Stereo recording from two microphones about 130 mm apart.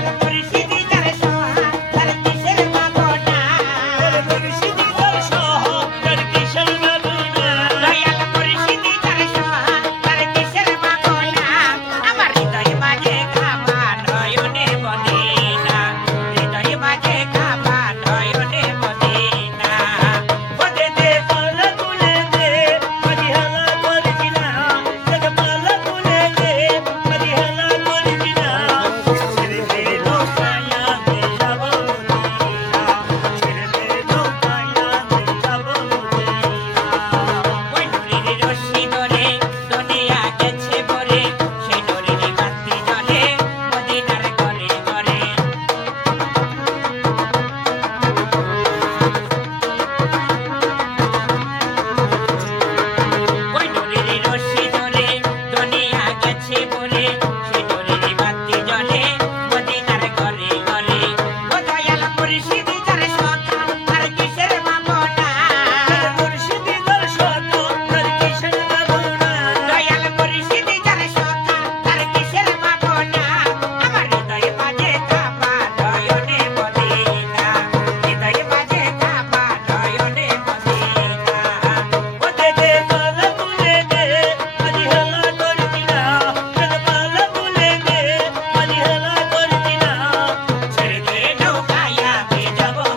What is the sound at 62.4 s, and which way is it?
Music, 5° left (ahead or behind).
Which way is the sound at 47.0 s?
25° left (ahead or behind).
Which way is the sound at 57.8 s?
Centre (ahead or behind).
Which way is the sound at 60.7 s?
5° right (ahead or behind).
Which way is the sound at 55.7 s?
Centre (ahead or behind).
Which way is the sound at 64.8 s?
Centre (ahead or behind).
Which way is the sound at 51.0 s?
20° left (ahead or behind).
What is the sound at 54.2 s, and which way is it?
Music, centre (ahead or behind).